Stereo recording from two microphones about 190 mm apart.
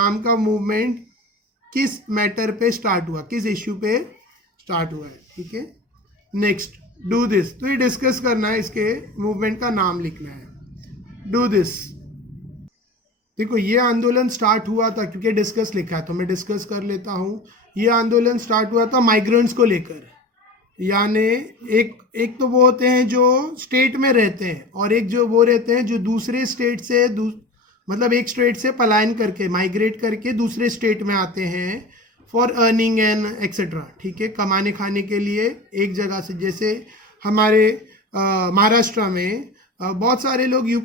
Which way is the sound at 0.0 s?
50° right (ahead or behind).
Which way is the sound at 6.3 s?
50° right (ahead or behind).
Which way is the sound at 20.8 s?
45° right (ahead or behind).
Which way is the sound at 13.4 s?
50° right (ahead or behind).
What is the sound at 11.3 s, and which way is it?
Speech, 50° right (ahead or behind).